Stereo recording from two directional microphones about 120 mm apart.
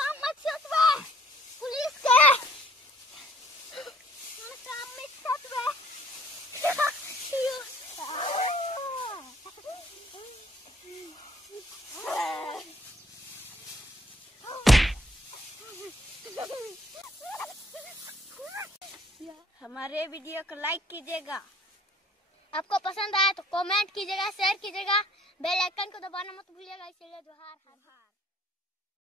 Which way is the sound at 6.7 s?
20° right (ahead or behind).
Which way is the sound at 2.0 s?
15° left (ahead or behind).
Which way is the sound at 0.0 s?
5° right (ahead or behind).